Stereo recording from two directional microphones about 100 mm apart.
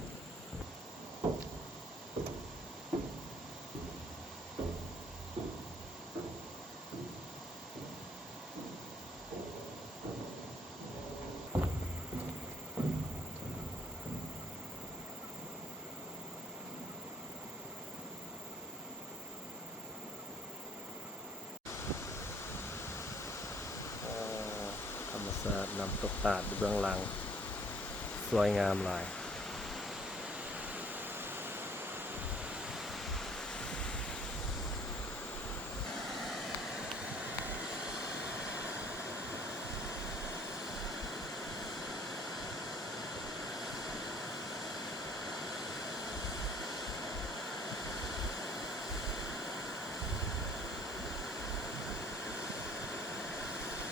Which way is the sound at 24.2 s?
25° left (ahead or behind).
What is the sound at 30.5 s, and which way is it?
Waves, 15° right (ahead or behind).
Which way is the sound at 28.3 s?
Centre (ahead or behind).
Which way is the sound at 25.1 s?
20° left (ahead or behind).